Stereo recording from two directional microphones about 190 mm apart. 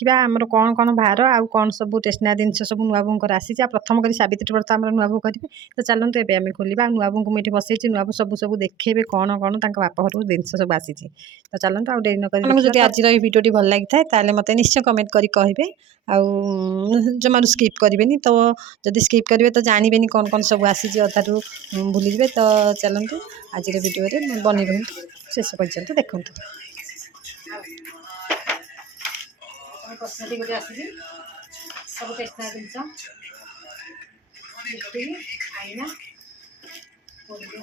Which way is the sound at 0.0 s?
20° right (ahead or behind).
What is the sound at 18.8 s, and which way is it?
Speech, 40° right (ahead or behind).